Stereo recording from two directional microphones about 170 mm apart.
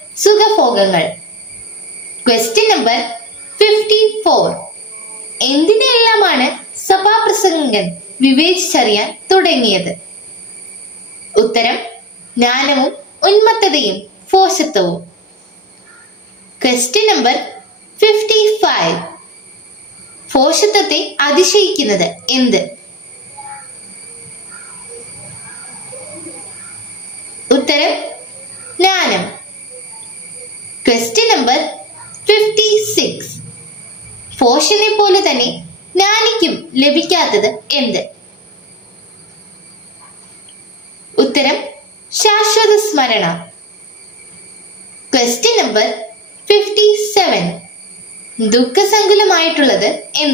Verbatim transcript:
സുഖഭോഗങ്ങൾ. Question number fifty four. എന്തിനെല്ലാമാണ് സഭാപ്രസംഗകൻ വിവേചിച്ചറിയാൻ തുടങ്ങിയത്? ഉത്തരം ജ്ഞാനവും ഉന്മത്തതയും ഭോഷത്വവും. Question number fifty five. ഭോഷത്വത്തെ അതിശയിക്കുന്നത് എന്ത്? ഉത്തരം ജ്ഞാനം. Question number fifty six. ഭോഷനെ പോലെ തന്നെ ജ്ഞാനിക്കും ലഭിക്കാത്തത് എന്ത്? ഉത്തരം ശാശ്വത സ്മരണ. Question number fifty seven. ദുഃഖസങ്കുലമായിട്ടുള്ളത് എന്ത്?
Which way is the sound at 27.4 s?
50° left (ahead or behind).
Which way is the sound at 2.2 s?
50° left (ahead or behind).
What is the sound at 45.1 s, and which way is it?
A child's voice, 50° left (ahead or behind).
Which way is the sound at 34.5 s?
55° left (ahead or behind).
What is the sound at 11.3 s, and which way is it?
A woman's voice, 55° left (ahead or behind).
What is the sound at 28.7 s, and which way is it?
A child's voice, 50° left (ahead or behind).